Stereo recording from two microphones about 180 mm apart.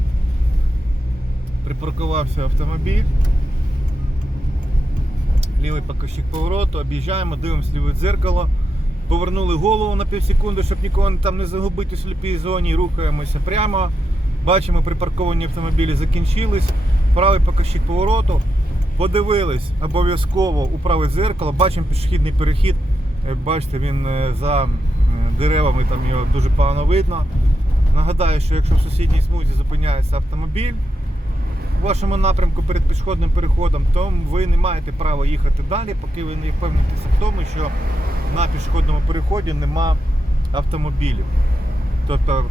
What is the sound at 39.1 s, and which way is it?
Speech, 20° right (ahead or behind).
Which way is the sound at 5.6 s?
40° right (ahead or behind).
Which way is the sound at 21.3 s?
35° right (ahead or behind).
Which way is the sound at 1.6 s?
35° right (ahead or behind).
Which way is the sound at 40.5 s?
35° right (ahead or behind).